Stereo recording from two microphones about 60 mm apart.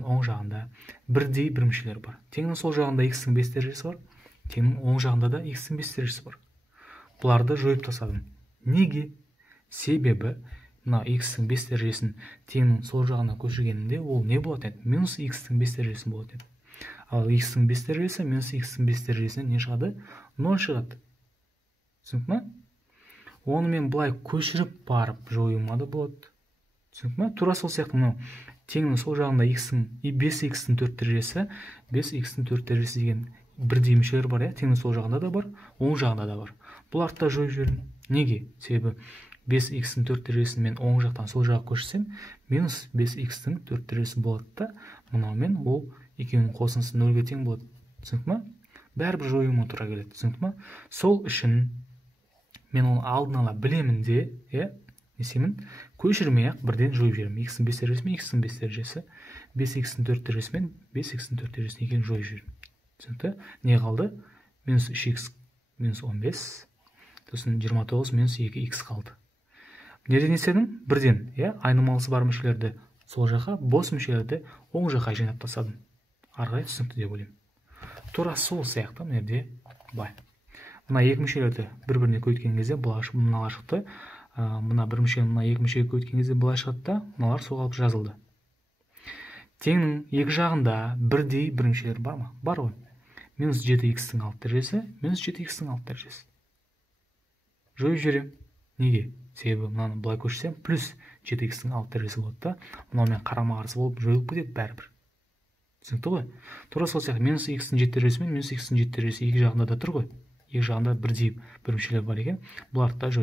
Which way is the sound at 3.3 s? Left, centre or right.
Right.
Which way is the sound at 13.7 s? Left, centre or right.
Right.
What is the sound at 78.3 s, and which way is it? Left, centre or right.
Speech, right.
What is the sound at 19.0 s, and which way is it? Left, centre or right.
Speech, right.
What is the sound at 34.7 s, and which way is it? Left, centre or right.
Speech, right.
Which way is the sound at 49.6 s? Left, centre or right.
Right.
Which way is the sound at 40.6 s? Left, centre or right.
Right.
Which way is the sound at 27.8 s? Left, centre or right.
Right.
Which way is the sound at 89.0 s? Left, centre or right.
Centre.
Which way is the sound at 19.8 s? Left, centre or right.
Right.